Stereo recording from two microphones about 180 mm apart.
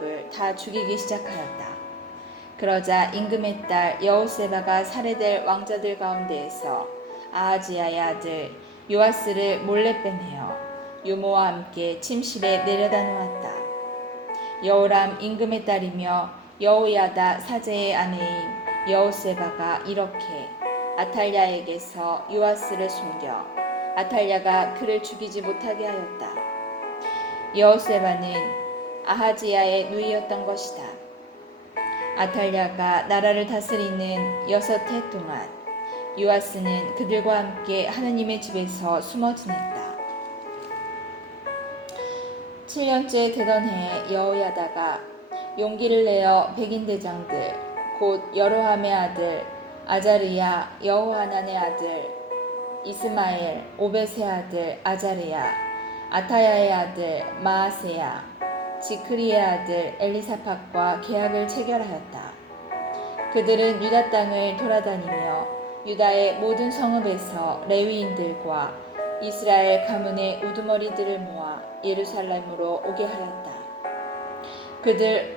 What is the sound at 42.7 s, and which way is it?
A woman's voice, 25° right (ahead or behind).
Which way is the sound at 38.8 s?
25° right (ahead or behind).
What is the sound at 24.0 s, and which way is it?
A woman's voice, 25° right (ahead or behind).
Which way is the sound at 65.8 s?
30° right (ahead or behind).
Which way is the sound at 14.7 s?
30° right (ahead or behind).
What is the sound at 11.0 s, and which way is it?
A woman's voice, 30° right (ahead or behind).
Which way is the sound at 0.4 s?
30° right (ahead or behind).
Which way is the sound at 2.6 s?
25° right (ahead or behind).